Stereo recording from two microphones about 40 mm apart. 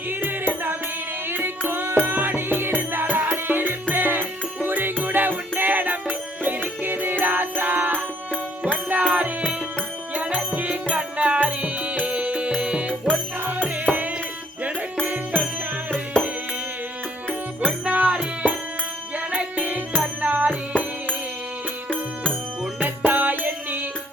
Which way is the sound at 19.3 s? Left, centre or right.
Right.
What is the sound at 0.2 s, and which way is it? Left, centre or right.
Music, right.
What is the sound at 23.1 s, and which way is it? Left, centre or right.
Music, right.